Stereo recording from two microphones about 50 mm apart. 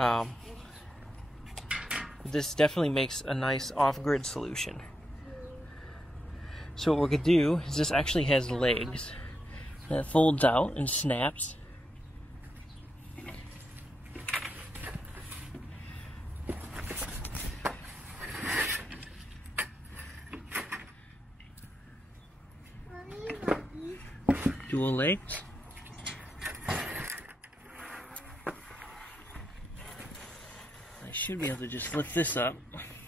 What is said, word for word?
Um, this definitely makes a nice off-grid solution. So what we're going to do is this actually has legs that folds out and snaps. Dual legs. I should be able to just lift this up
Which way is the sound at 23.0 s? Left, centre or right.
Right.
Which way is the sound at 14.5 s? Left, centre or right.
Right.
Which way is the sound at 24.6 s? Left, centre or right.
Left.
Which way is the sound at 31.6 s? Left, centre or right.
Left.